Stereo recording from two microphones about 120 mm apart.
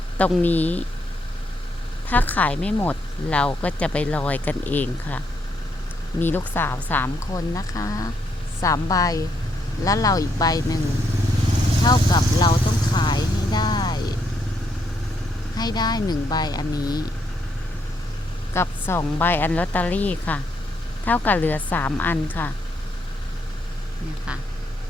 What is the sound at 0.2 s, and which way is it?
Speech, 15° left (ahead or behind).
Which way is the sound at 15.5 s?
35° left (ahead or behind).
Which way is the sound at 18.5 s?
20° left (ahead or behind).